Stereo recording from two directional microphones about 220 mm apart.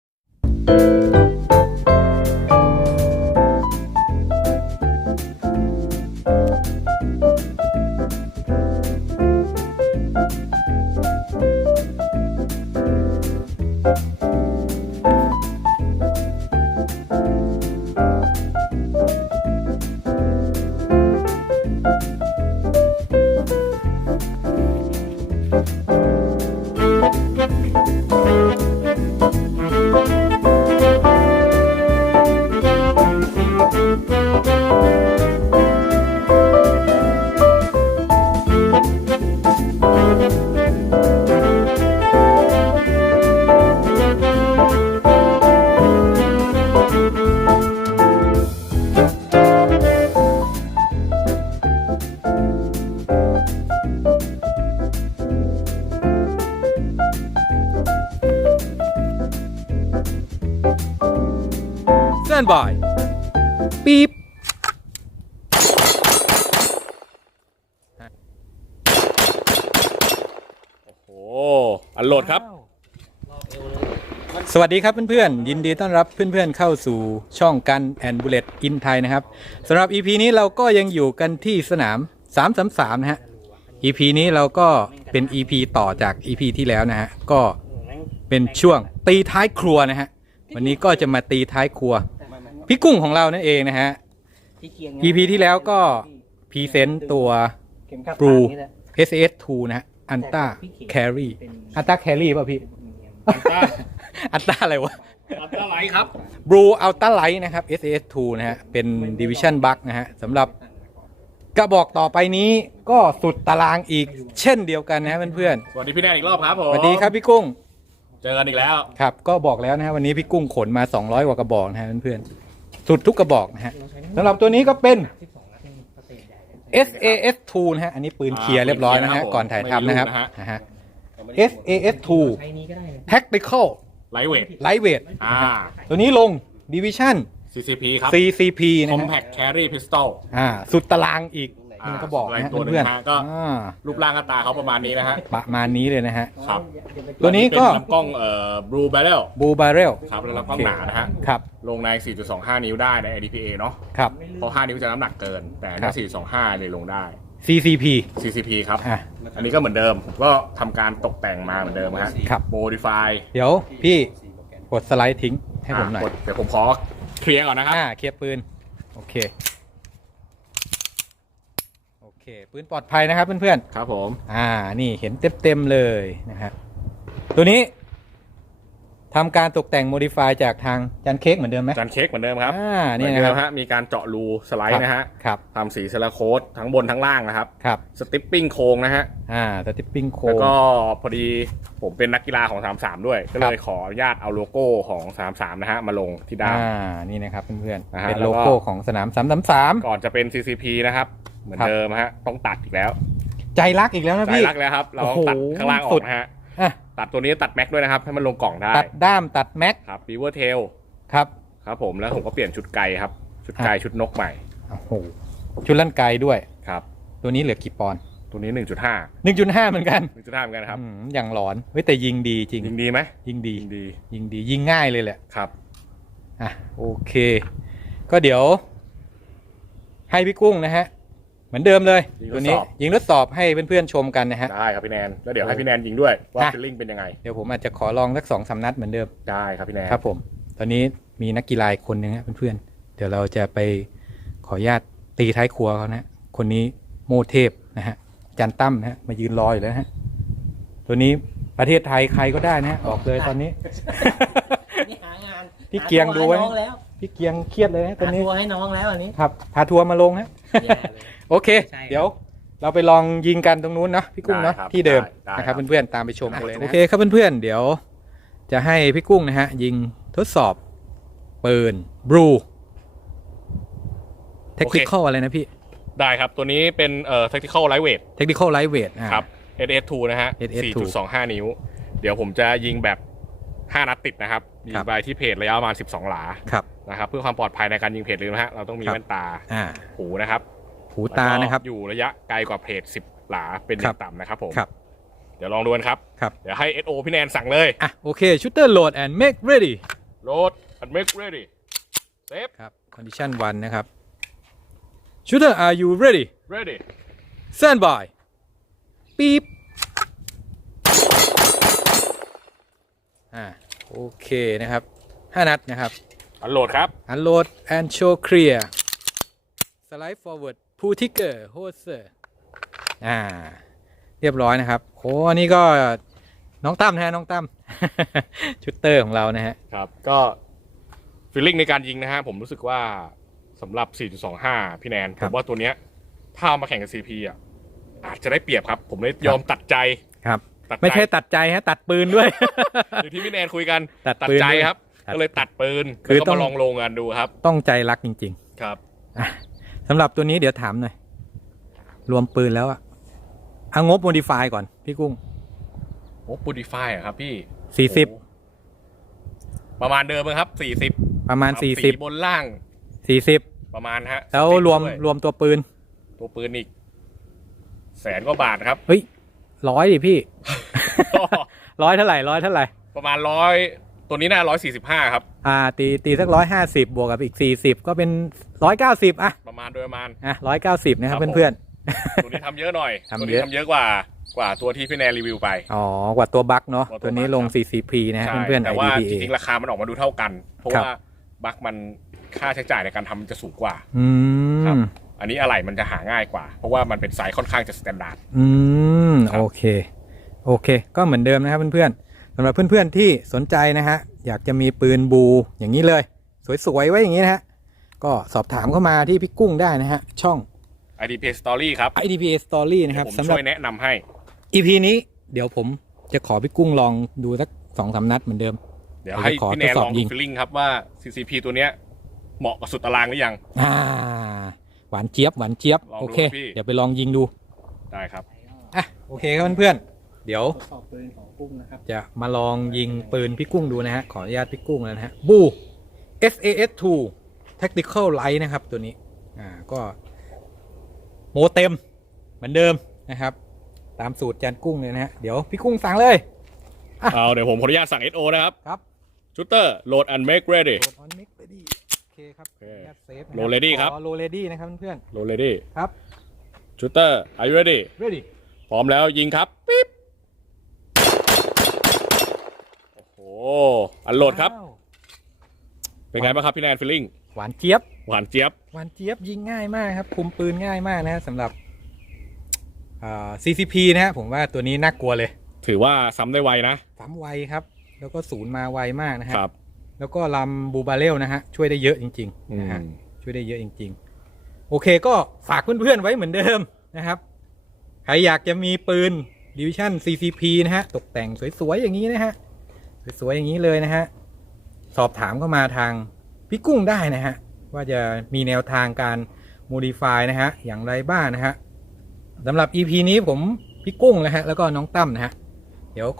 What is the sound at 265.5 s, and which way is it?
Speech, 5° left (ahead or behind).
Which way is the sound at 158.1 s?
20° right (ahead or behind).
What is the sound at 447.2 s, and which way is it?
Speech, 30° right (ahead or behind).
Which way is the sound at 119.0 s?
Centre (ahead or behind).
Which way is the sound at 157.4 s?
5° left (ahead or behind).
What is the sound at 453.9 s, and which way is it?
A man's voice, 5° right (ahead or behind).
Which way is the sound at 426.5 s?
25° right (ahead or behind).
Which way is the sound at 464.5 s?
5° right (ahead or behind).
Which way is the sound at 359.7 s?
Centre (ahead or behind).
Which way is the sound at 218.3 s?
10° right (ahead or behind).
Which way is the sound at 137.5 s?
20° right (ahead or behind).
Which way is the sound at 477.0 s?
Centre (ahead or behind).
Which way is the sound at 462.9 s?
25° right (ahead or behind).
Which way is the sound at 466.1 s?
25° right (ahead or behind).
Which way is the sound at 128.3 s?
20° right (ahead or behind).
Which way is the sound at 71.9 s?
25° right (ahead or behind).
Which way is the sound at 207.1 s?
10° right (ahead or behind).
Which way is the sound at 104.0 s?
Centre (ahead or behind).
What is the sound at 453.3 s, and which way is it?
Speech, 30° right (ahead or behind).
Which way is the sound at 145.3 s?
10° left (ahead or behind).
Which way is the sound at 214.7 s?
5° left (ahead or behind).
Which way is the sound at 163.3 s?
5° left (ahead or behind).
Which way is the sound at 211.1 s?
5° left (ahead or behind).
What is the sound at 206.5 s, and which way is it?
Duck, 5° left (ahead or behind).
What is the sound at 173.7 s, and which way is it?
Speech, 15° right (ahead or behind).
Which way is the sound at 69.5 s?
35° left (ahead or behind).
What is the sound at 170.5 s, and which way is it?
Scissors, 25° right (ahead or behind).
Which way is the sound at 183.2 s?
10° right (ahead or behind).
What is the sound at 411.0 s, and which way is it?
Speech, centre (ahead or behind).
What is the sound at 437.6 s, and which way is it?
Speech, centre (ahead or behind).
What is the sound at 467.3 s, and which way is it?
Speech, 5° right (ahead or behind).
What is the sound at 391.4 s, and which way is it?
Speech, 5° right (ahead or behind).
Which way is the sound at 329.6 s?
25° right (ahead or behind).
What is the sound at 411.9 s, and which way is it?
Speech, 25° right (ahead or behind).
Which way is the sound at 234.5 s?
15° right (ahead or behind).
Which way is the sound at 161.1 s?
15° right (ahead or behind).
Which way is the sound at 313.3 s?
Centre (ahead or behind).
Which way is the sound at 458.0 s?
5° right (ahead or behind).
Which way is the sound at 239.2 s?
15° right (ahead or behind).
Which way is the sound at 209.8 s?
10° right (ahead or behind).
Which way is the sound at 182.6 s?
10° left (ahead or behind).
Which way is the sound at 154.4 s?
20° right (ahead or behind).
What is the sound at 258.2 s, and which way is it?
Speech, 20° right (ahead or behind).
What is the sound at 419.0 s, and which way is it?
Speech, centre (ahead or behind).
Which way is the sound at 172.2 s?
5° left (ahead or behind).